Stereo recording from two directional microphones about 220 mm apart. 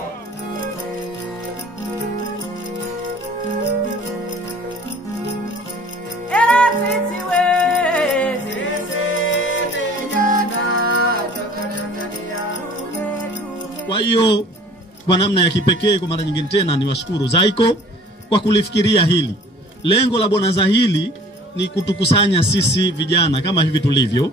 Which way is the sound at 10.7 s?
65° left (ahead or behind).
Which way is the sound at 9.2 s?
60° left (ahead or behind).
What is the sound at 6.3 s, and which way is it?
Music, 5° left (ahead or behind).